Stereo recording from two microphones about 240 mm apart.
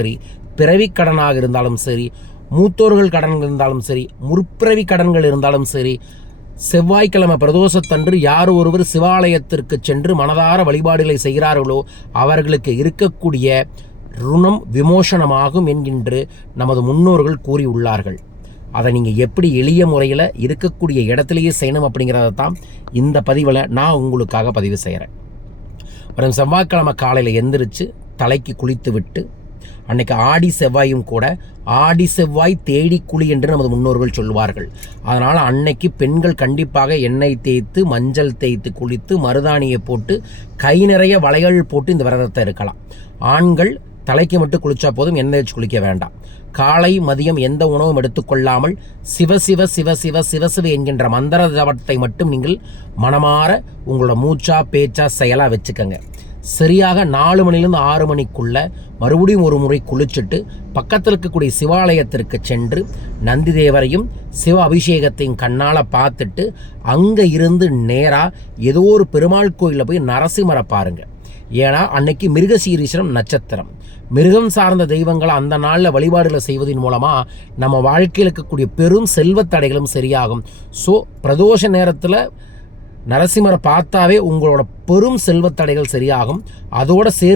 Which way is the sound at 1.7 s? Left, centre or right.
Centre.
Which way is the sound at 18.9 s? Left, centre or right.
Centre.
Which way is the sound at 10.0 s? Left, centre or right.
Left.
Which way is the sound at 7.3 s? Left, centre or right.
Left.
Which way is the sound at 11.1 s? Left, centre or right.
Centre.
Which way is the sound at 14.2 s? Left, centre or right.
Left.